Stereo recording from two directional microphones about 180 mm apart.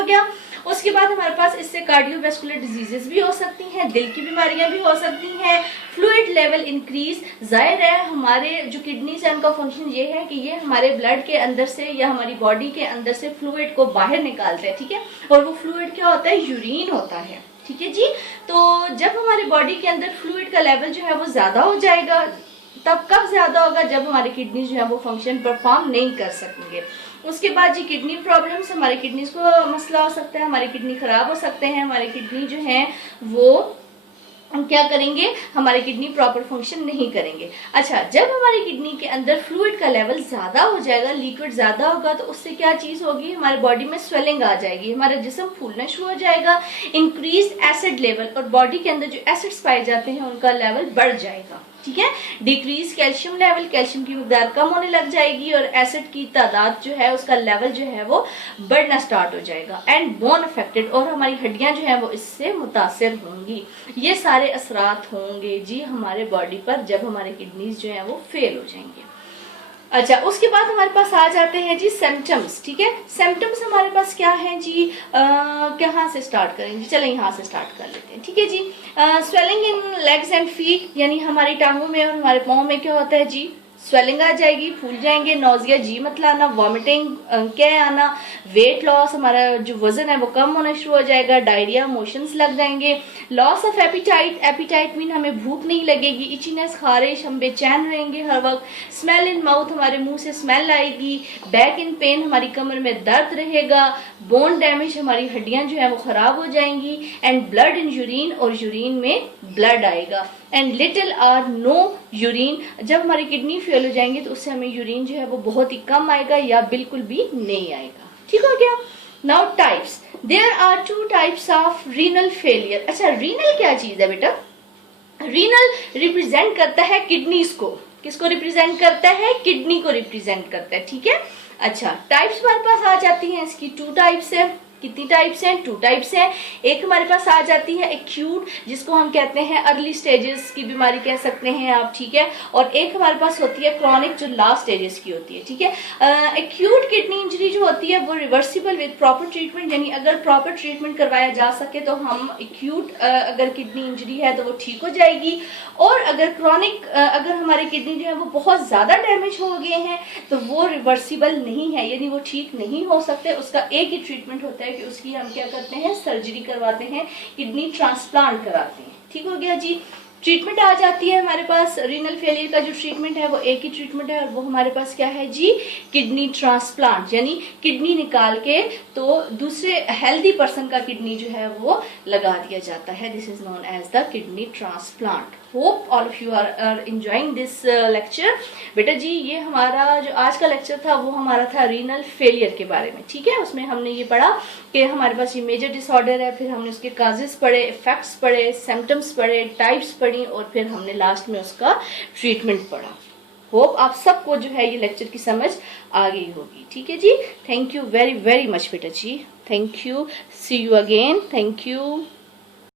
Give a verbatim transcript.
हो गया। उसके बाद हमारे पास इससे कार्डियोवैस्कुलर डिजीजेस भी हो सकती हैं, दिल की बीमारियां भी हो सकती हैं, फ्लूइड लेवल इंक्रीज। जाहिर है हमारे जो किडनीज है उनका फंक्शन ये है कि ये हमारे ब्लड के अंदर से या हमारी बॉडी के अंदर से फ्लूइड को बाहर निकालते हैं, ठीक है। और वो फ्लूइड क्या होता है? यूरिन होता है, ठीक है जी। तो जब हमारी बॉडी के अंदर फ्लूइड का लेवल जो है वो ज्यादा हो जाएगा, तब कब ज्यादा होगा? जब हमारे किडनी जो है वो फंक्शन परफॉर्म नहीं कर सकेंगे। उसके बाद जी किडनी प्रॉब्लम्स, हमारे किडनीज को मसला हो सकता है, हमारे किडनी खराब हो सकते हैं, हमारे किडनी जो है वो हम क्या करेंगे? हमारी किडनी प्रॉपर फंक्शन नहीं करेंगे। अच्छा, जब हमारी किडनी के अंदर फ्लूइड का लेवल ज्यादा हो जाएगा, लिक्विड ज्यादा होगा, तो उससे क्या चीज होगी? हमारे बॉडी में स्वेलिंग आ जाएगी, हमारा जिस्म फूलना शुरू हो जाएगा, इंक्रीज एसिड लेवल, और बॉडी के अंदर जो एसिड्स पाए जाते हैं उनका लेवल बढ़ जाएगा, ठीक है। डिक्रीज कैल्शियम लेवल, कैल्शियम की मिकदार कम होने लग जाएगी और एसिड की तादाद जो है उसका लेवल जो है वो बढ़ना स्टार्ट हो जाएगा। एंड बोन अफेक्टेड, और हमारी हड्डियां जो है वो इससे मुतासिर होंगी। ये सारे असरात होंगे जी हमारे बॉडी पर जब हमारे किडनीज जो है वो फेल हो जाएंगे। अच्छा, उसके बाद हमारे पास आ जाते हैं जी सिम्टम्स, ठीक है। सिम्टम्स हमारे पास क्या है जी? कहाँ से स्टार्ट करेंगे? चलें यहाँ से स्टार्ट कर लेते हैं, ठीक है जी। Swelling in legs and feet, यानी हमारी टांगों में और हमारे पाँव में क्या होता है जी? स्वेलिंग आ जाएगी, फूल जाएंगे, नोजिया, जी मतलाना, वॉमिटिंग, कै आना, वेट लॉस, हमारा जो वजन है वो कम होना शुरू हो जाएगा, डायरिया, मोशंस लग जाएंगे, loss of appetite, appetite mean हमें भूख नहीं लगेगी, इचीनेस, खारिश, हम बेचैन रहेंगे हर वक्त, स्मेल इन माउथ, हमारे मुंह से स्मेल आएगी, बैक इन पेन, हमारी कमर में दर्द रहेगा, बोन डैमेज, हमारी हड्डियां जो है वो खराब हो जाएंगी, एंड ब्लड इन यूरिन, और यूरिन में ब्लड आएगा, and little are no urine. जब हमारी किडनी फेल हो जाएंगे तो उससे हमें यूरिन जो है वो बहुत ही कम आएगा या बिल्कुल भी नहीं आएगा, ठीक हो गया। Now types, there are two types of renal failure. अच्छा, रीनल क्या चीज है बेटा? रीनल रिप्रेजेंट करता है किडनीज को। किसको रिप्रेजेंट करता है? किडनी को रिप्रेजेंट करता है, ठीक है। अच्छा, टाइप्स हमारे पास आ जाती हैं, इसकी टू टाइप्स है। कितनी टाइप्स हैं? टू टाइप्स हैं। एक हमारे पास आ जाती है एक्यूट, जिसको हम कहते हैं अर्ली स्टेजेस की बीमारी कह सकते हैं आप, ठीक है। और एक हमारे पास होती है क्रॉनिक, जो लास्ट स्टेजेस की होती है, ठीक है। एक्यूट किडनी इंजरी जो होती है वो रिवर्सिबल विद प्रॉपर ट्रीटमेंट, यानी अगर प्रॉपर ट्रीटमेंट करवाया जा सके तो हम एक्यूट अगर किडनी इंजरी है तो वो ठीक हो जाएगी। और अगर क्रॉनिक, अगर हमारी किडनी जो है वो बहुत ज्यादा डैमेज हो गए हैं तो वो रिवर्सिबल नहीं है, यानी वो ठीक नहीं हो सकते। उसका एक ही ट्रीटमेंट होता है कि उसकी हम क्या करते हैं? सर्जरी करवाते हैं, किडनी ट्रांसप्लांट कराते हैं, ठीक हो गया जी। ट्रीटमेंट आ जाती है हमारे पास, रीनल फेलियर का जो ट्रीटमेंट है वो एक ही ट्रीटमेंट है, और वो हमारे पास क्या है जी? किडनी ट्रांसप्लांट, यानी किडनी निकाल के तो दूसरे हेल्दी पर्सन का किडनी जो है वो लगा दिया जाता है। This is known as the kidney transplant. Hope all of you are enjoying this lecture. बेटा जी, ये हमारा जो आज का लेक्चर था वो हमारा था रीनल फेलियर के बारे में, ठीक है। उसमें हमने ये पढ़ा कि हमारे पास ये मेजर डिसऑर्डर है, फिर हमने उसके काजेस पढ़े, इफेक्ट्स पढ़े, सिम्टम्स पढ़े, टाइप्स पढ़ी, और फिर हमने लास्ट में उसका ट्रीटमेंट पढ़ा। होप आप सबको जो है ये लेक्चर की समझ आ गई होगी, ठीक है जी। Thank you very very much बेटा जी, thank you, C you again, thank you.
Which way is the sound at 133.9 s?
45° right (ahead or behind).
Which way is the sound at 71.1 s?
45° right (ahead or behind).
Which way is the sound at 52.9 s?
45° right (ahead or behind).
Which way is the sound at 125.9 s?
40° right (ahead or behind).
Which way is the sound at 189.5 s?
40° right (ahead or behind).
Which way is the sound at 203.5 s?
40° right (ahead or behind).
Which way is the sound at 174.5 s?
45° right (ahead or behind).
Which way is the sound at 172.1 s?
45° right (ahead or behind).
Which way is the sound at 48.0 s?
45° right (ahead or behind).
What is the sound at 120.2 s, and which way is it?
A woman's voice, 45° right (ahead or behind).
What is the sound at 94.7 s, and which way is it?
A woman's voice, 45° right (ahead or behind).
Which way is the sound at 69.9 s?
45° right (ahead or behind).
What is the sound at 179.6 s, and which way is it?
A woman's voice, 45° right (ahead or behind).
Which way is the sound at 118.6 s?
45° right (ahead or behind).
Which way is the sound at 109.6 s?
45° right (ahead or behind).